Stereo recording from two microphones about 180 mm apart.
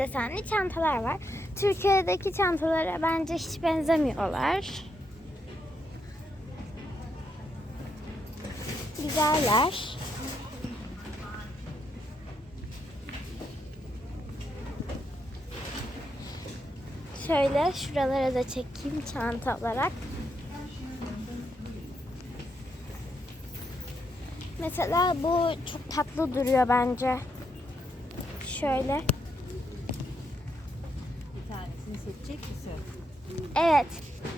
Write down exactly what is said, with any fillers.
desenli çantalar var. Türkiye'deki çantalara bence hiç benzemiyorlar. Güzeller. Şöyle şuralara da çekeyim çanta olarak. Mesela bu çok tatlı duruyor bence. Şöyle. Bir tanesini seçecek misin? Evet.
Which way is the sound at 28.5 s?
10° left (ahead or behind).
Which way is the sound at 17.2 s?
5° left (ahead or behind).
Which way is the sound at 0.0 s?
10° left (ahead or behind).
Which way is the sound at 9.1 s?
25° left (ahead or behind).